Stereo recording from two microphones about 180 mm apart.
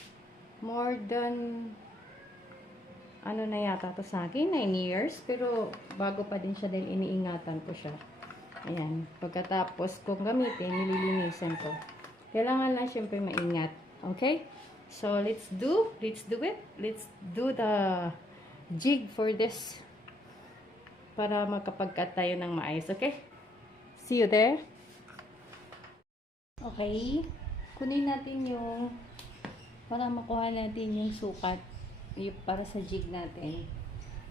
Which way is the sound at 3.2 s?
10° left (ahead or behind).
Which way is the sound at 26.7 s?
30° left (ahead or behind).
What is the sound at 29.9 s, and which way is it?
A woman's voice, 30° left (ahead or behind).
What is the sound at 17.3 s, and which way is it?
A woman's voice, 10° left (ahead or behind).